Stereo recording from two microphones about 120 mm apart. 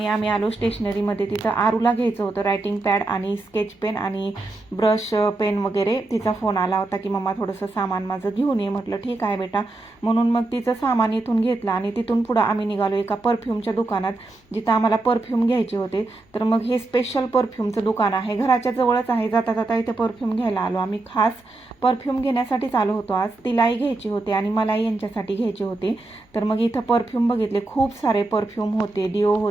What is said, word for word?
आम्ही आलो स्टेशनरीमध्ये. तिथं आरूला घ्यायचं होतं रायटिंग पॅड आणि स्केच पेन आणि ब्रश पेन वगैरे. तिचा फोन आला होता की मम्मा थोडंसं सामान माझं घेऊन ये. म्हटलं ठीक आहे बेटा. म्हणून मग तिचं सामान इथून घेतलं आणि तिथून पुढं आम्ही निघालो एका परफ्यूमच्या दुकानात जिथं आम्हाला परफ्यूम घ्यायचे होते. तर मग हे स्पेशल परफ्यूमचं दुकान आहे, घराच्या जवळच आहे. जाता जाता इथे परफ्यूम घ्यायला आलो आम्ही. खास परफ्यूम घेण्यासाठीच आलो होतो आज. तिलाही घ्यायची होते आणि मलाही यांच्यासाठी घ्यायचे होते. तर मग इथं परफ्यूम बघितले, खूप सारे परफ्यूम होते, डिओ होते.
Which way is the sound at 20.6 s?
40° left (ahead or behind).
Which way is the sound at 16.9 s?
30° left (ahead or behind).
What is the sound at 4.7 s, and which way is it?
A woman's voice, 35° left (ahead or behind).